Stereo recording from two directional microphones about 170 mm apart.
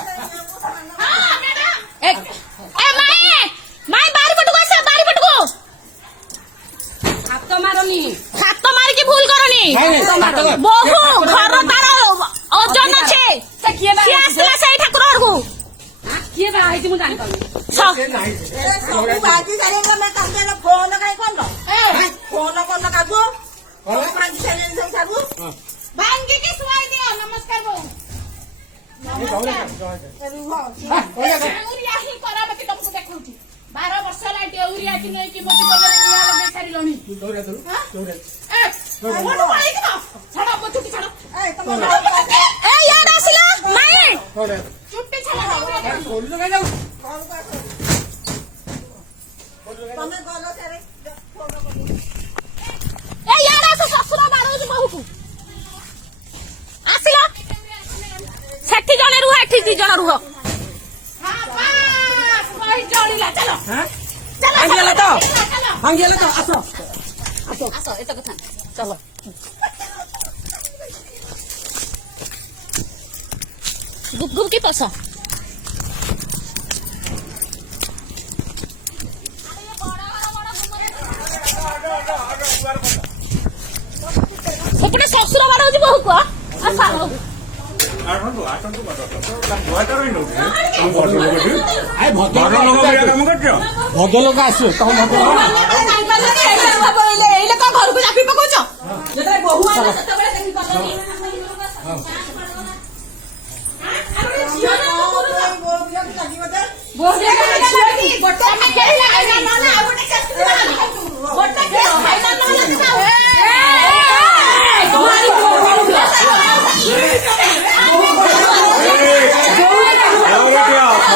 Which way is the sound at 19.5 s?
25° right (ahead or behind).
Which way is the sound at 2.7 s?
Centre (ahead or behind).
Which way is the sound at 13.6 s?
30° right (ahead or behind).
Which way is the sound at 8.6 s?
5° right (ahead or behind).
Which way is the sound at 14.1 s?
10° right (ahead or behind).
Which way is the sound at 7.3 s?
25° right (ahead or behind).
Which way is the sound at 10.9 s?
15° right (ahead or behind).